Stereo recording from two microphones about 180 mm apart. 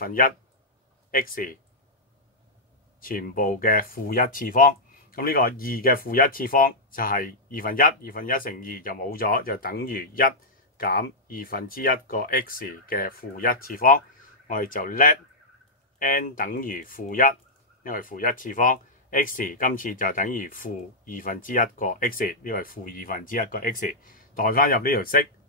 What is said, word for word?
乘一 x 全部嘅負一次方。咁呢個二嘅負一次方就係二分一，二分一乘二就冇咗，就等於一減二分之一個 x 嘅負一次方。我哋就 let n 等於負一，因為負一次方 x 今次就等於負二分之一個 x， 呢個係負二分之一個 x， 代翻入呢條式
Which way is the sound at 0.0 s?
50° left (ahead or behind).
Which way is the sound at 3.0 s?
50° left (ahead or behind).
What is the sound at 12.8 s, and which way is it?
Speech, 55° left (ahead or behind).